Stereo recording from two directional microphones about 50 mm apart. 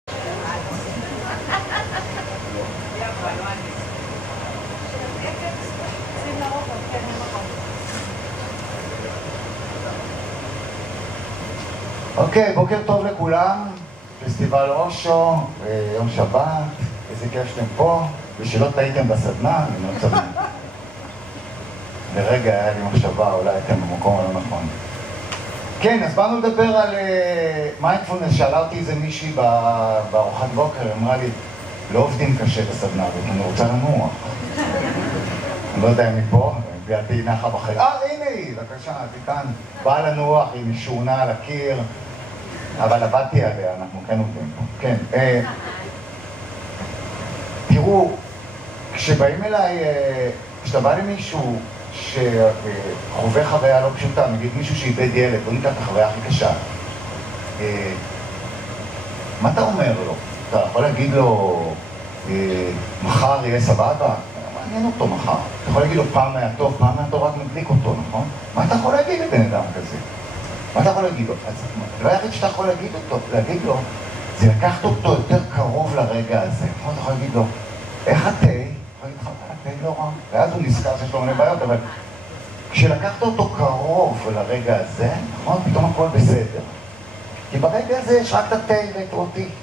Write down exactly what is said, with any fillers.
אוקיי, בוקר טוב לכולם, פסטיבל אושו, יום שבת, איזה כיף שאתם פה, ושלא טעיתם בסדנה, אני לא צודק. לרגע היה לי מחשבה, אולי אתם במקום הלא נכון. כן, אז באנו לדבר על מיינדפולנס, שאלה אותי איזה מישהי בארוחת בוקר, אמרה לי, לא עובדים קשה בסדנה הזאת, אני רוצה לנוח. אני לא יודע אם היא פה, הגעתי נחה בחיים. אה, הנה היא, בבקשה, היא כאן, באה לנוח, היא משעונה על הקיר, אבל עבדתי עליה, אנחנו כן עובדים פה. כן, תראו, כשבאים אליי, כשאתה בא למישהו שחווה חוויה לא פשוטה, נגיד מישהו שאיבד ילד, בוא ניקח את החוויה הכי קשה. מה אתה אומר לו? אתה יכול להגיד לו, מחר יהיה סבבה? מעניין אותו מחר. אתה יכול להגיד לו, פעם היה טוב, פעם היה טוב, רק מדליק אותו, נכון? מה אתה יכול להגיד לבן אדם כזה? מה אתה יכול להגיד לו? לא היחיד שאתה יכול להגיד אותו, להגיד לו, זה לקחת אותו יותר קרוב לרגע הזה. אתה יכול להגיד לו, איך התה? לא רע, ואז הוא נזכר שיש לו מלא בעיות, אבל כשלקחת אותו קרוב לרגע הזה, נכון? פתאום הכל בסדר. כי ברגע הזה יש רק את התה ואת אותי.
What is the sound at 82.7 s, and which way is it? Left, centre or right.
A man's voice, centre.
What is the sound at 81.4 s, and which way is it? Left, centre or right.
A man's voice, centre.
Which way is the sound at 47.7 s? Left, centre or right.
Centre.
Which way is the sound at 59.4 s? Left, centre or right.
Centre.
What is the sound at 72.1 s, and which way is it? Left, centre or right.
A man's voice, centre.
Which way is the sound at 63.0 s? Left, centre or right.
Centre.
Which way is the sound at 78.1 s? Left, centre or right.
Centre.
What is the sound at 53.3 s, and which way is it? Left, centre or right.
A man's voice, centre.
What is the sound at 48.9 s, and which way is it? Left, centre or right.
Speech, centre.